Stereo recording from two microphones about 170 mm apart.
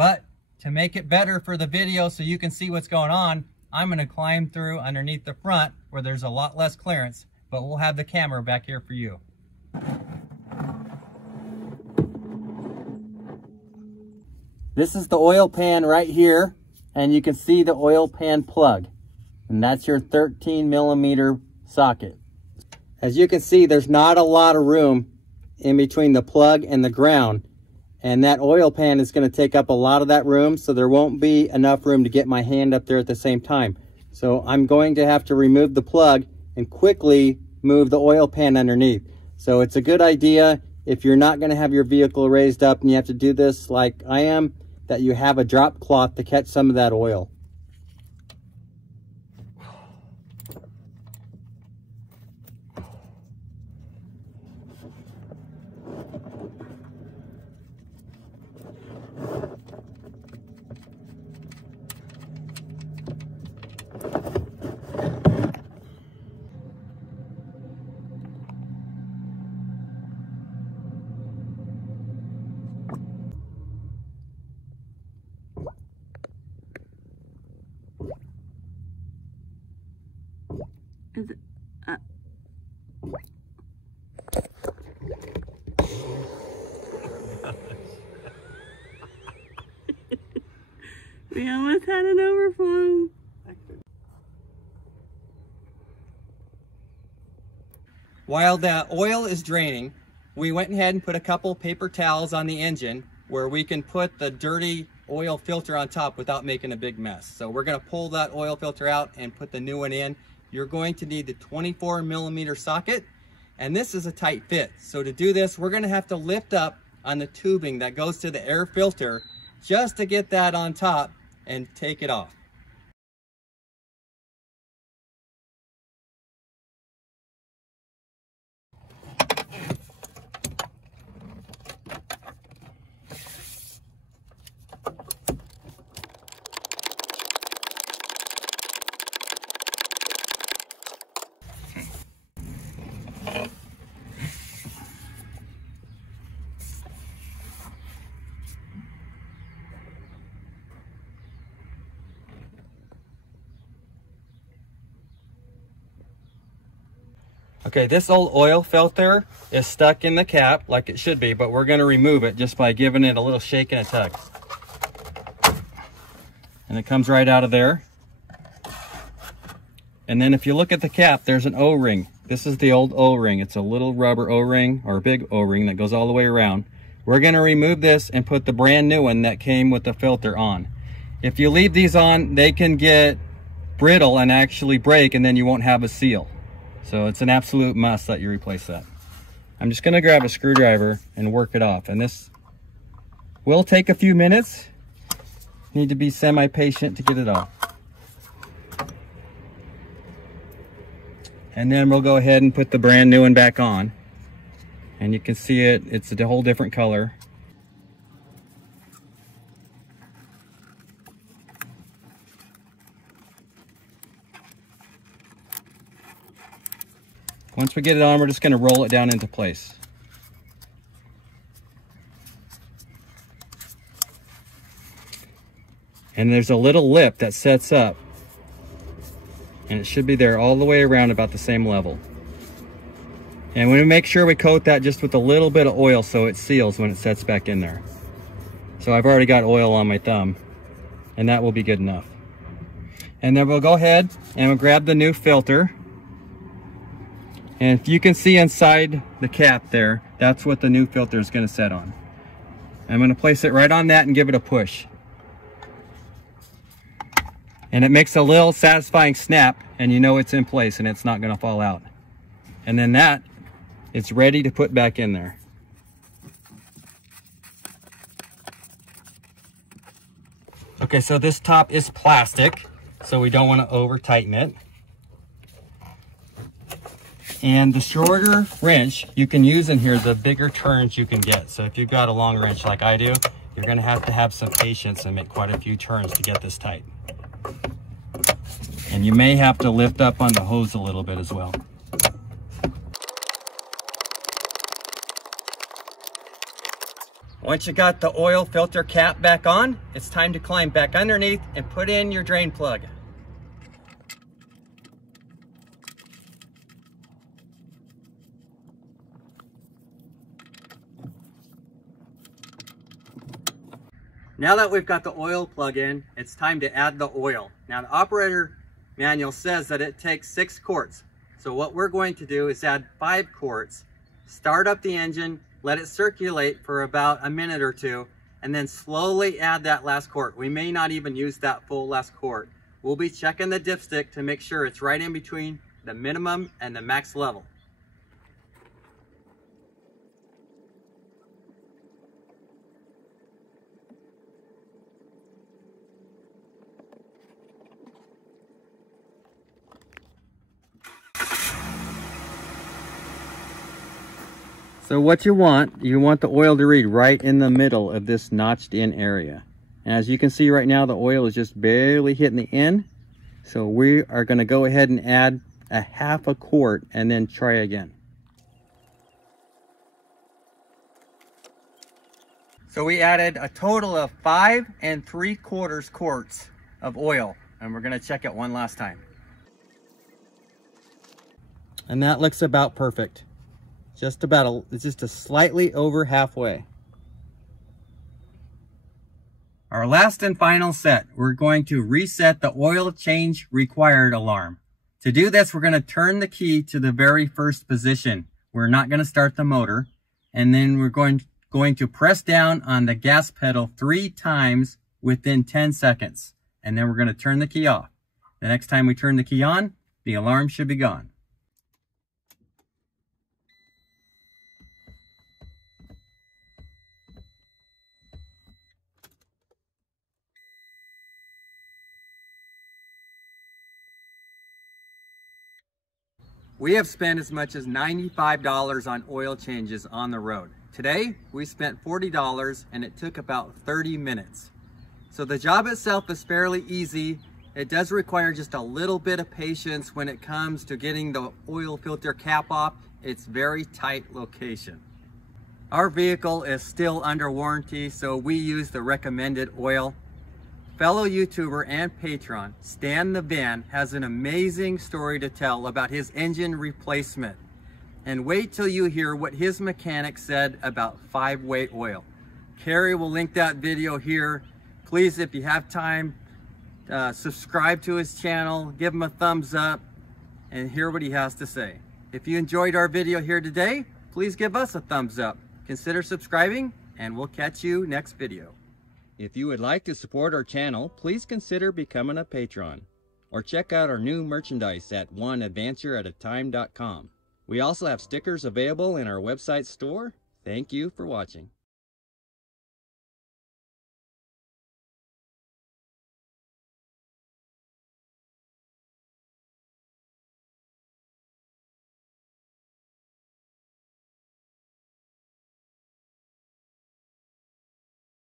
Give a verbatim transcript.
But to make it better for the video so you can see what's going on, I'm gonna climb through underneath the front where there's a lot less clearance, but we'll have the camera back here for you. This is the oil pan right here, and you can see the oil pan plug, and that's your thirteen millimeter socket. As you can see, there's not a lot of room in between the plug and the ground, and that oil pan is going to take up a lot of that room, so there won't be enough room to get my hand up there at the same time. So I'm going to have to remove the plug and quickly move the oil pan underneath. So it's a good idea, if you're not going to have your vehicle raised up and you have to do this like I am, that you have a drop cloth to catch some of that oil. Is it, uh. We almost had an overflow. While the oil is draining, we went ahead and put a couple paper towels on the engine where we can put the dirty oil filter on top without making a big mess. So we're going to pull that oil filter out and put the new one in. You're going to need the twenty-four millimeter socket, and this is a tight fit. So to do this, we're going to have to lift up on the tubing that goes to the air filter just to get that on top and take it off. Okay, this old oil filter is stuck in the cap like it should be, but we're going to remove it just by giving it a little shake and a tug. And it comes right out of there. And then if you look at the cap, there's an O-ring. This is the old O-ring. It's a little rubber O-ring or a big O-ring that goes all the way around. We're going to remove this and put the brand new one that came with the filter on. If you leave these on, they can get brittle and actually break, and then you won't have a seal. So it's an absolute must that you replace that. I'm just going to grab a screwdriver and work it off. And this will take a few minutes. Need to be semi-patient to get it off. And then we'll go ahead and put the brand new one back on. And you can see it, it's a whole different color. Once we get it on, we're just going to roll it down into place. And there's a little lip that sets up, and it should be there all the way around about the same level. And we make sure we coat that just with a little bit of oil so it seals when it sets back in there. So I've already got oil on my thumb, and that will be good enough. And then we'll go ahead and we'll grab the new filter. And if you can see inside the cap there, that's what the new filter is going to set on. I'm going to place it right on that and give it a push. And it makes a little satisfying snap, and you know it's in place and it's not going to fall out. And then that, it's ready to put back in there. Okay, so this top is plastic, so we don't want to over tighten it. And the shorter wrench you can use in here, the bigger turns you can get. So if you've got a long wrench like I do, you're going to have to have some patience and make quite a few turns to get this tight. And you may have to lift up on the hose a little bit as well. Once you got the oil filter cap back on, it's time to climb back underneath and put in your drain plug. Now that we've got the oil plug in, it's time to add the oil. Now the operator manual says that it takes six quarts. So what we're going to do is add five quarts, start up the engine, let it circulate for about a minute or two, and then slowly add that last quart. We may not even use that full last quart. We'll be checking the dipstick to make sure it's right in between the minimum and the max level. So what you want, you want the oil to read right in the middle of this notched in area. And as you can see right now, the oil is just barely hitting the end. So we are going to go ahead and add a half a quart and then try again. So we added a total of five and three quarters quarts of oil. And we're going to check it one last time. And that looks about perfect. Just about, a, it's just a slightly over halfway. Our last and final set, we're going to reset the oil change required alarm. To do this, we're going to turn the key to the very first position. We're not going to start the motor. And then we're going, going to press down on the gas pedal three times within ten seconds. And then we're going to turn the key off. The next time we turn the key on, the alarm should be gone. We have spent as much as ninety-five dollars on oil changes on the road. Today, we spent forty dollars and it took about thirty minutes. So the job itself is fairly easy. It does require just a little bit of patience when it comes to getting the oil filter cap off. It's very tight location. Our vehicle is still under warranty, so we use the recommended oil. Fellow YouTuber and patron, Stan the Van, has an amazing story to tell about his engine replacement. And wait till you hear what his mechanic said about five-way oil. Carrie will link that video here. Please, if you have time, uh, subscribe to his channel, give him a thumbs up, and hear what he has to say. If you enjoyed our video here today, please give us a thumbs up. Consider subscribing, and we'll catch you next video. If you would like to support our channel, please consider becoming a patron, or check out our new merchandise at one adventure at a time dot com. We also have stickers available in our website store. Thank you for watching.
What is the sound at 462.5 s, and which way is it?
Speech, 5° right (ahead or behind).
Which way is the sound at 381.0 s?
5° left (ahead or behind).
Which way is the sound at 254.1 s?
45° right (ahead or behind).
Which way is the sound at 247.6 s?
45° right (ahead or behind).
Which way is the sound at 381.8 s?
30° left (ahead or behind).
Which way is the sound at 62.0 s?
25° left (ahead or behind).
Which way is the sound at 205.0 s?
55° right (ahead or behind).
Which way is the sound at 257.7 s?
45° right (ahead or behind).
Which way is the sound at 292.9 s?
5° left (ahead or behind).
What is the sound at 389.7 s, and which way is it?
Speech, 10° right (ahead or behind).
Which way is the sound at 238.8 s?
55° right (ahead or behind).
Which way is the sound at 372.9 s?
Centre (ahead or behind).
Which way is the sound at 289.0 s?
35° left (ahead or behind).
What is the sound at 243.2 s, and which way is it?
Speech, 55° right (ahead or behind).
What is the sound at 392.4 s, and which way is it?
Speech, 15° right (ahead or behind).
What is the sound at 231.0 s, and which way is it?
Speech, 60° right (ahead or behind).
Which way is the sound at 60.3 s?
20° left (ahead or behind).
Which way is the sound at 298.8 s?
30° left (ahead or behind).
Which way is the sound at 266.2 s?
10° left (ahead or behind).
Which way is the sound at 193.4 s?
60° right (ahead or behind).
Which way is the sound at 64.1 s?
35° left (ahead or behind).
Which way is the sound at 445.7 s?
Centre (ahead or behind).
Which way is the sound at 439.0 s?
Centre (ahead or behind).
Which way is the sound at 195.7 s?
55° right (ahead or behind).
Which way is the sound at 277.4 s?
40° left (ahead or behind).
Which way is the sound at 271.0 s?
40° left (ahead or behind).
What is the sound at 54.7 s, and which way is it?
Vehicle, 35° left (ahead or behind).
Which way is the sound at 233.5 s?
65° right (ahead or behind).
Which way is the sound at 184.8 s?
50° right (ahead or behind).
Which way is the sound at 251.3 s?
50° right (ahead or behind).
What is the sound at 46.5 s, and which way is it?
Speech, 30° left (ahead or behind).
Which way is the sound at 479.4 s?
40° left (ahead or behind).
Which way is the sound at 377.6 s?
5° left (ahead or behind).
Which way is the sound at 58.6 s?
35° left (ahead or behind).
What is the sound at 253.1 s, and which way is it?
Speech, 50° right (ahead or behind).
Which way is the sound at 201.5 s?
55° right (ahead or behind).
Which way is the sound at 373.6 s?
15° left (ahead or behind).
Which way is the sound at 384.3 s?
25° left (ahead or behind).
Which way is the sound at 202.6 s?
45° right (ahead or behind).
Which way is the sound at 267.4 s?
5° left (ahead or behind).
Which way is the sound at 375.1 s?
15° left (ahead or behind).